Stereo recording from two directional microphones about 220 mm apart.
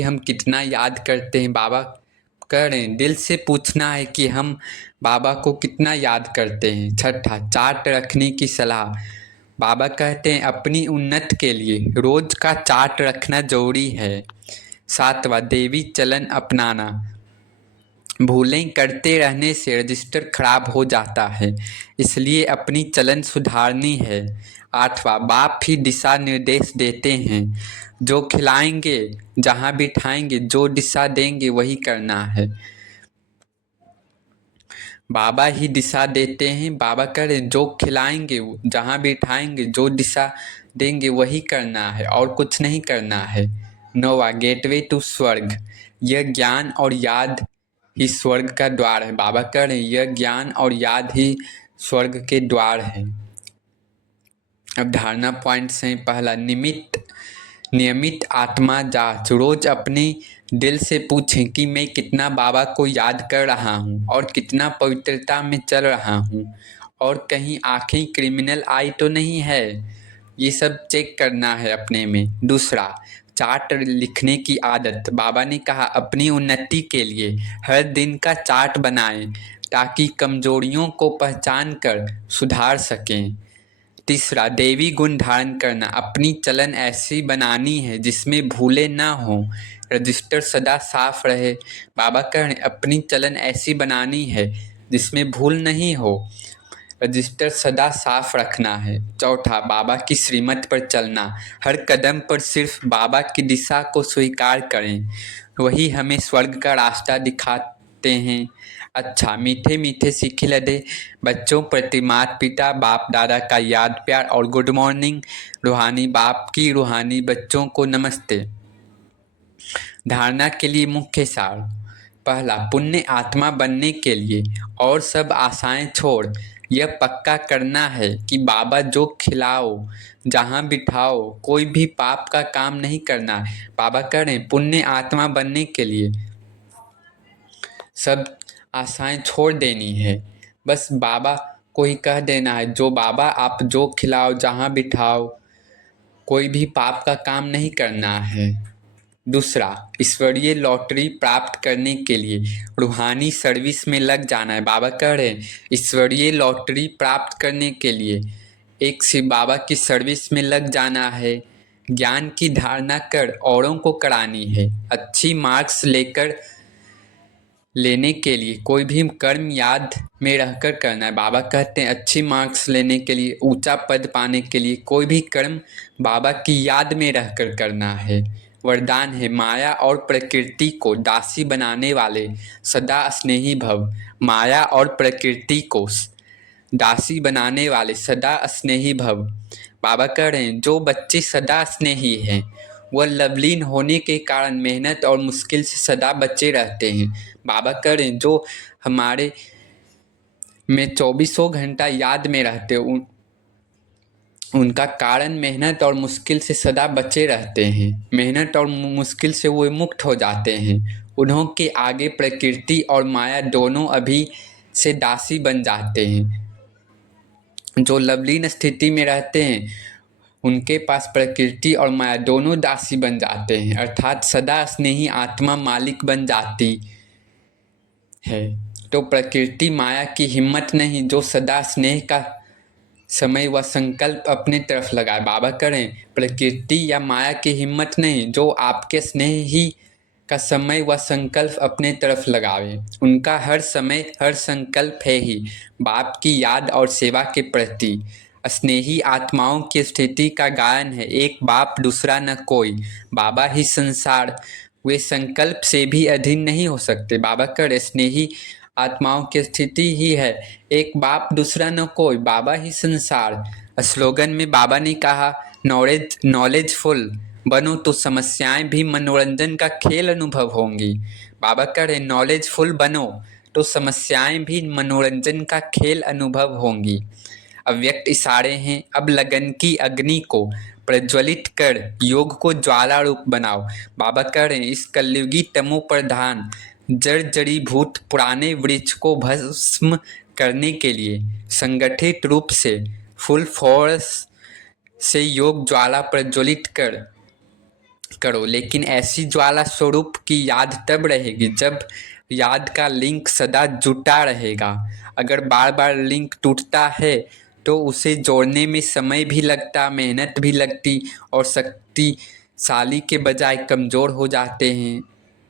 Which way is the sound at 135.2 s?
40° right (ahead or behind).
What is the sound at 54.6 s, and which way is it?
Speech, 40° right (ahead or behind).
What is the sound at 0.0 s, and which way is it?
A man's voice, 45° right (ahead or behind).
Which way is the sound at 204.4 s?
35° right (ahead or behind).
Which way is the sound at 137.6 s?
35° right (ahead or behind).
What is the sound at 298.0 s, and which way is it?
Speech, 45° right (ahead or behind).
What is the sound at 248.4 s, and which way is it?
Speech, 45° right (ahead or behind).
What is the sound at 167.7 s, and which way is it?
Speech, 45° right (ahead or behind).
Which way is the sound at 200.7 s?
40° right (ahead or behind).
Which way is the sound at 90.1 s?
40° right (ahead or behind).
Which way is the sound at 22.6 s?
45° right (ahead or behind).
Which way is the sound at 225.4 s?
35° right (ahead or behind).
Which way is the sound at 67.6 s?
40° right (ahead or behind).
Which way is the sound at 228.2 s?
40° right (ahead or behind).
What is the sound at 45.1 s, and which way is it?
Speech, 40° right (ahead or behind).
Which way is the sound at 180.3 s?
45° right (ahead or behind).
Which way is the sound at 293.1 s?
45° right (ahead or behind).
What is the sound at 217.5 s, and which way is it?
Speech, 40° right (ahead or behind).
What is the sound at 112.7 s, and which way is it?
A man's voice, 45° right (ahead or behind).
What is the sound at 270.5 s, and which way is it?
Speech, 45° right (ahead or behind).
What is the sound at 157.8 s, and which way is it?
Speech, 40° right (ahead or behind).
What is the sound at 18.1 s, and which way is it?
A man's voice, 45° right (ahead or behind).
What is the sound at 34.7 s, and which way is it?
Speech, 40° right (ahead or behind).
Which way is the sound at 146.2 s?
35° right (ahead or behind).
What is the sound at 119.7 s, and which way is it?
A man's voice, 50° right (ahead or behind).